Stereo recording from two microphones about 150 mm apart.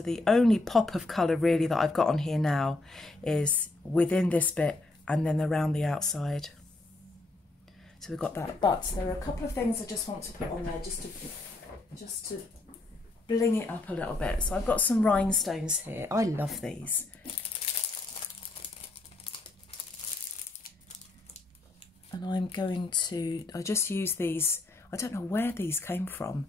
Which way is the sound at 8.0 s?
Centre (ahead or behind).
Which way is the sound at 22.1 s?
30° left (ahead or behind).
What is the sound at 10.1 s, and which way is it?
Speech, 35° left (ahead or behind).